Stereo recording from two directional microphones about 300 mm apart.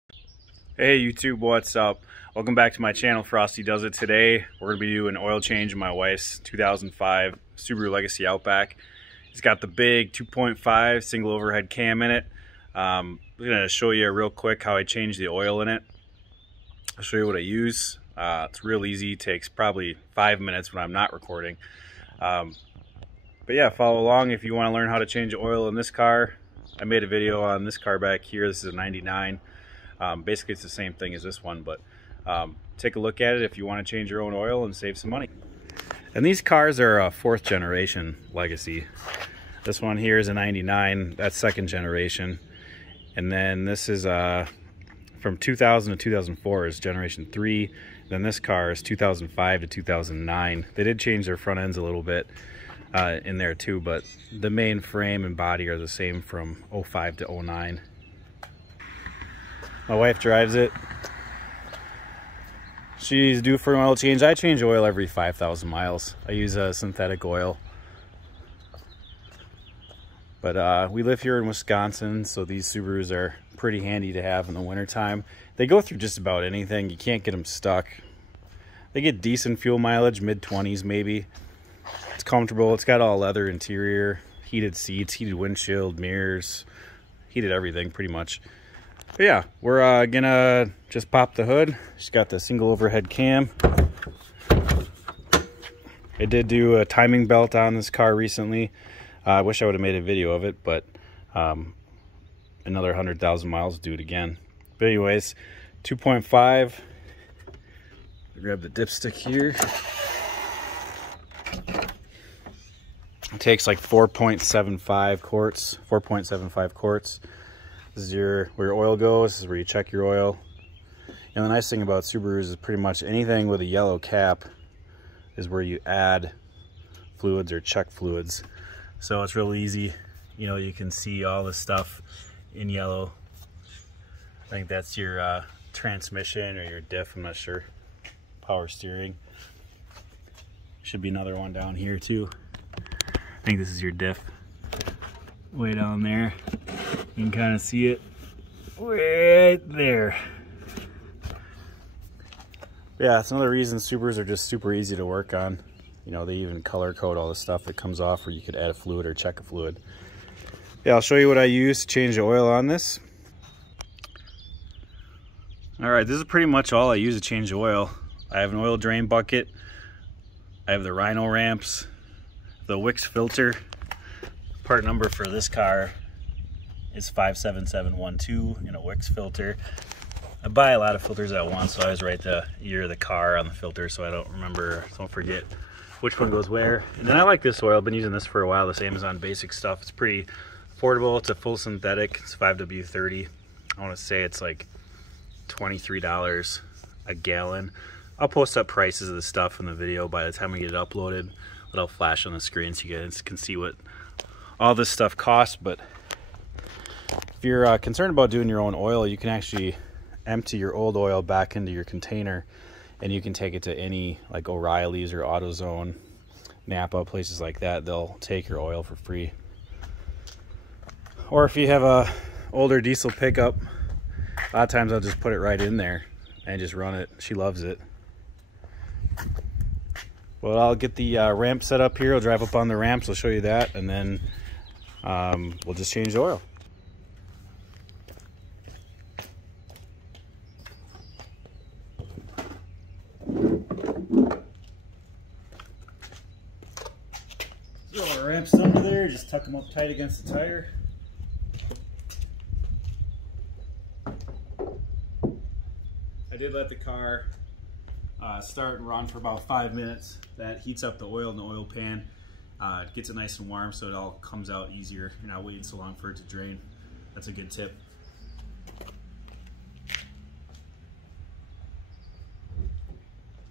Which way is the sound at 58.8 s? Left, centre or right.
Right.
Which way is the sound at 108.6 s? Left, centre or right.
Centre.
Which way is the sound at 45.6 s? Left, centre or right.
Centre.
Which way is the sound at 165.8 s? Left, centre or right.
Centre.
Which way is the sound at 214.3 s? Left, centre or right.
Centre.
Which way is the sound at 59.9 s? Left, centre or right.
Centre.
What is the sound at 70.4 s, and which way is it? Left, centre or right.
Speech, centre.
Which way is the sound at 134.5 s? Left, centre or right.
Centre.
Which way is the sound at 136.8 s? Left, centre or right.
Centre.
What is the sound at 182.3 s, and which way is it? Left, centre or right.
Speech, centre.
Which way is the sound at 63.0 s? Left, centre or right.
Centre.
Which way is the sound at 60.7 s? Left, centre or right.
Right.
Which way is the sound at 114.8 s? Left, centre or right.
Centre.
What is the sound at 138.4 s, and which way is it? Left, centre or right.
Speech, centre.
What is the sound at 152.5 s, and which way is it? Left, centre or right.
Speech, centre.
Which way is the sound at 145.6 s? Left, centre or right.
Centre.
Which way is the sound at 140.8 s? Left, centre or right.
Right.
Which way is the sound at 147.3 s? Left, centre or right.
Centre.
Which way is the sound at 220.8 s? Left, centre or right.
Centre.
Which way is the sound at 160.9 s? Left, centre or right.
Centre.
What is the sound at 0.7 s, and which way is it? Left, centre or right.
Speech, centre.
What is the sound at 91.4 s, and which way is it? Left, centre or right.
Speech, centre.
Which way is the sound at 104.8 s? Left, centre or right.
Centre.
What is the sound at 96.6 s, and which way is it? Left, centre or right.
Speech, right.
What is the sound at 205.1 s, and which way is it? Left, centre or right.
Speech, centre.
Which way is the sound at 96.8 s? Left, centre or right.
Centre.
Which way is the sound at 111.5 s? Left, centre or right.
Right.